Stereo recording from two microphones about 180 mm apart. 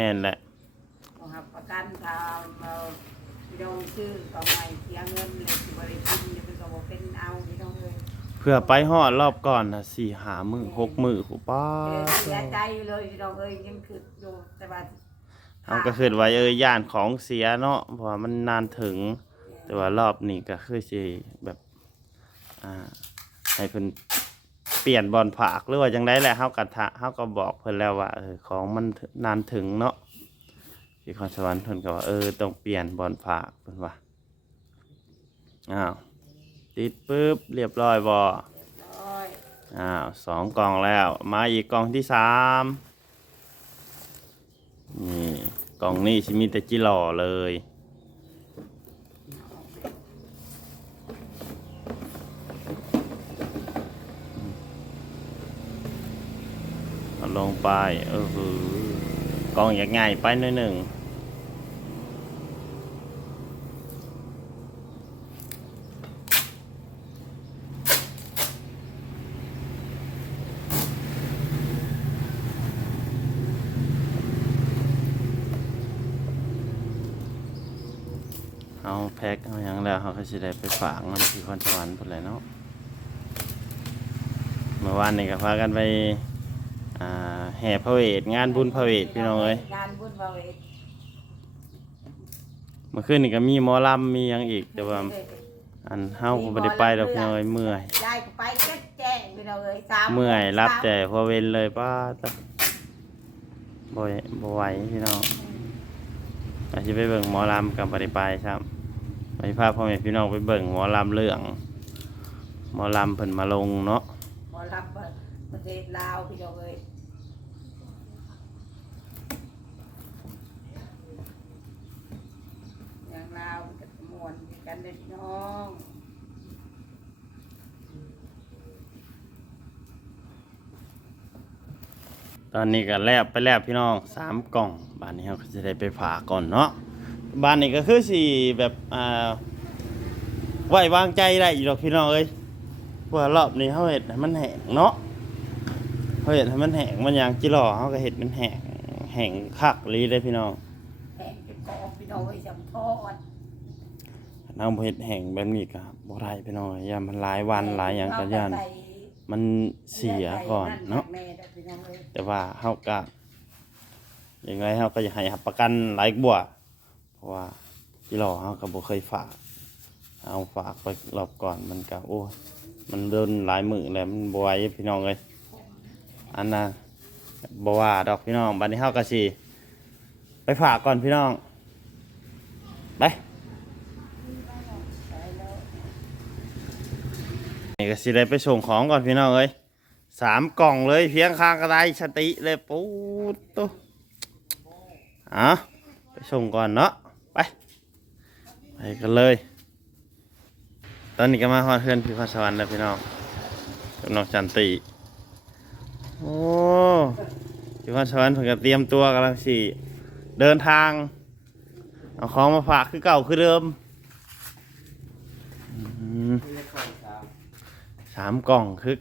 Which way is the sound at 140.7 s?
Centre (ahead or behind).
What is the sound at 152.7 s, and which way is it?
A woman's voice, 10° left (ahead or behind).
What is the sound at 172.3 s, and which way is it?
Pigeon, 25° left (ahead or behind).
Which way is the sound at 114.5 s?
15° left (ahead or behind).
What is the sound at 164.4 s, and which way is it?
Speech, 5° left (ahead or behind).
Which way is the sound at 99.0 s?
15° left (ahead or behind).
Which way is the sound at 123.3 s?
15° left (ahead or behind).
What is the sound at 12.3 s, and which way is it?
Speech, 10° left (ahead or behind).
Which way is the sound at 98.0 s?
15° left (ahead or behind).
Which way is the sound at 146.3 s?
Centre (ahead or behind).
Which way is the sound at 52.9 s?
5° right (ahead or behind).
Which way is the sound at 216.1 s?
10° right (ahead or behind).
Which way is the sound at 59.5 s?
5° right (ahead or behind).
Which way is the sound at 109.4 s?
Centre (ahead or behind).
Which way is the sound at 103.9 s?
5° right (ahead or behind).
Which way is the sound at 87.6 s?
Centre (ahead or behind).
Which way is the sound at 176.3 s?
5° left (ahead or behind).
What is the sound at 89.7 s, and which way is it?
Speech, 15° left (ahead or behind).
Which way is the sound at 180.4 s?
10° left (ahead or behind).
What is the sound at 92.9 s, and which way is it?
Speech, 5° right (ahead or behind).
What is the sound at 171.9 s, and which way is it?
Speech, 15° left (ahead or behind).